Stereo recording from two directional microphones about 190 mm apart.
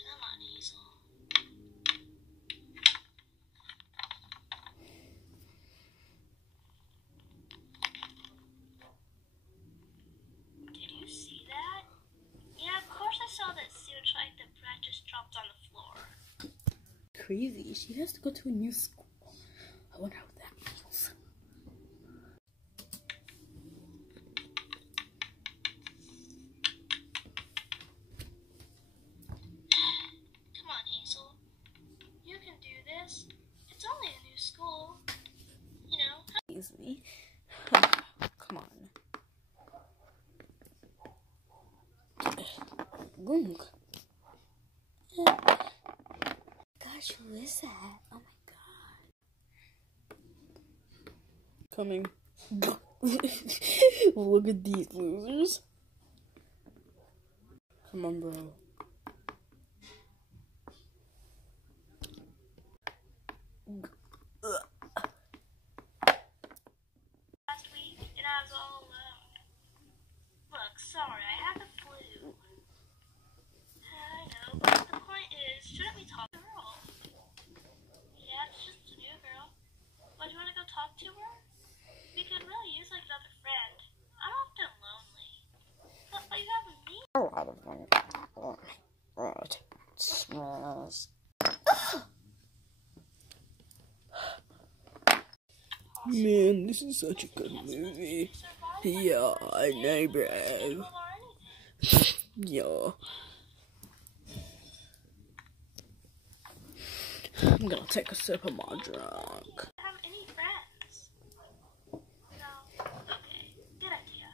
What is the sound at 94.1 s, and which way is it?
Gasp, 30° right (ahead or behind).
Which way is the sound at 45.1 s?
30° right (ahead or behind).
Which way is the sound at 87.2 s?
15° left (ahead or behind).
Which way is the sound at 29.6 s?
Centre (ahead or behind).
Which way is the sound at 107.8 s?
10° left (ahead or behind).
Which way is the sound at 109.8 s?
20° right (ahead or behind).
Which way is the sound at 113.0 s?
20° right (ahead or behind).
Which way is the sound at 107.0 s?
40° left (ahead or behind).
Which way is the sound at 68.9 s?
10° right (ahead or behind).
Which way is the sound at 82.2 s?
25° right (ahead or behind).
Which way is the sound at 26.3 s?
5° right (ahead or behind).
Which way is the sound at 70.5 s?
10° right (ahead or behind).